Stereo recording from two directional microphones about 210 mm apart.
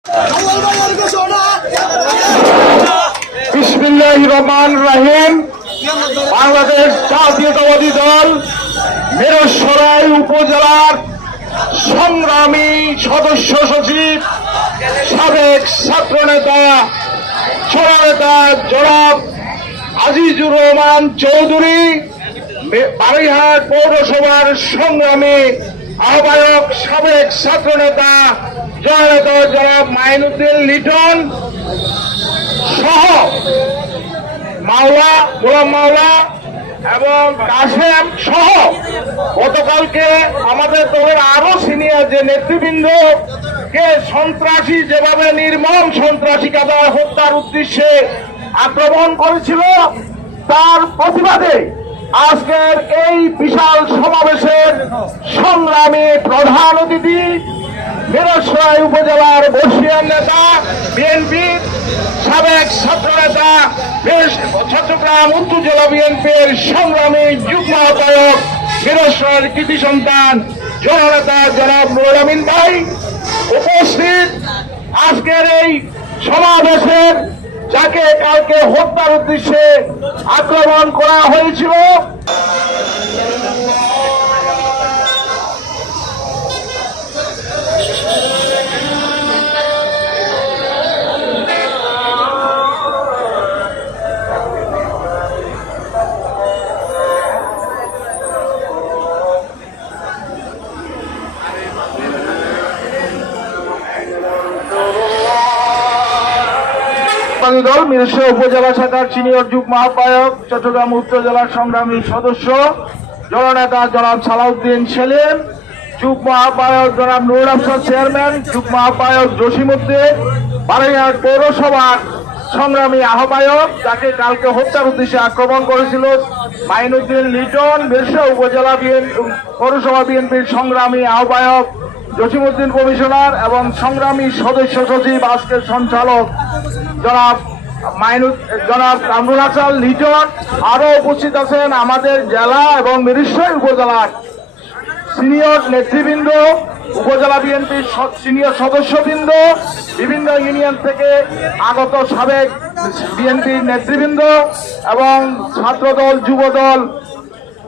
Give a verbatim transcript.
বিসমিল্লাহির রহমানির রহিম। বাংলাদেশ জাতীয়তাবাদী দল মেরসরাই উপজেলার সংগ্রামী সদস্য সচিব সাবেক ছাত্রনেতা জননেতা জনাব আজিজুর রহমান চৌধুরী, বারৈহাট পৌরসভার সংগ্রামী আহ্বায়ক সাবেক ছাত্রনেতা জননেতা জনাব মাইনুদ্দিন লিটন সহ মাওলা গোলাম মাওলা এবং কাশেম সহ গতকালকে আমাদের দলের আরো সিনিয়র যে নেতৃবৃন্দ কে সন্ত্রাসী যেভাবে নির্মম সন্ত্রাসী কাদায় হত্যার উদ্দেশ্যে আক্রমণ করেছিল, তার প্রতিবাদে আজকের এই বিশাল সমাবেশের সংগ্রামী প্রধান অতিথি মেরসরাই উপজেলার বর্ষিয়ান নেতা বিএনপির সাবেক ছাত্রনেতা চট্টগ্রাম উত্তর জেলা বিএনপির সংগ্রামী যুগ্ম আহ্বায়ক মেরসরাইয়ের কৃতি সন্তান জননেতা জনাব নুরুল আমিন ভাই উপস্থিত। আজকের এই সমাবেশের যাকে কালকে হত্যার উদ্দেশ্যে আক্রমণ করা হয়েছিল, দল মিরসরাই উপজেলা শাখার সিনিয়র যুগ্ম আহ্বায়ক চট্টগ্রাম উত্তর জেলার সংগ্রামী সদস্য জননেতা জনাব সালাউদ্দিন সেলিম, যুগ্ম আহ্বায়ক জনাব নুরুল আফসার চেয়ারম্যান, যুগ্ম আহ্বায়ক জসিমউদ্দিন, বারৈহাট পৌরসভার সংগ্রামী আহ্বায়ক যাকে কালকে হত্যার উদ্দেশ্যে আক্রমণ করেছিল মাইনুদ্দিন লিটন, মিরসরাই উপজেলা পৌরসভা বিএনপির সংগ্রামী আহ্বায়ক জসিমউদ্দিন কমিশনার এবং সংগ্রামী সদস্য সচিব আজকের সঞ্চালক জনাব মাইনুদ জনাব কামরুল হাসান লিটন। আরো উপস্থিত আছেন আমাদের জেলা এবং মিরসরাই উপজেলার সিনিয়র নেতৃবৃন্দ, উপজেলা বিএনপির সিনিয়র সদস্যবৃন্দ, বিভিন্ন ইউনিয়ন থেকে আগত সাবেক বিএনপির নেতৃবৃন্দ এবং ছাত্রদল যুবদল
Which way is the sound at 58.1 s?
30° right (ahead or behind).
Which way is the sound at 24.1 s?
45° right (ahead or behind).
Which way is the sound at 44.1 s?
40° right (ahead or behind).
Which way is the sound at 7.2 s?
30° right (ahead or behind).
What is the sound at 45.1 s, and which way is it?
A man's voice, 40° right (ahead or behind).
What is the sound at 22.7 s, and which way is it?
A man's voice, 40° right (ahead or behind).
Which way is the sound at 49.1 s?
30° right (ahead or behind).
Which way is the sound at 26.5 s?
45° right (ahead or behind).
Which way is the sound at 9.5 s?
35° right (ahead or behind).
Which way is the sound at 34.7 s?
35° right (ahead or behind).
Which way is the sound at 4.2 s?
30° right (ahead or behind).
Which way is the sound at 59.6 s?
30° right (ahead or behind).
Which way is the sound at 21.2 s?
35° right (ahead or behind).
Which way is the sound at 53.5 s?
25° right (ahead or behind).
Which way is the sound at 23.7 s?
30° right (ahead or behind).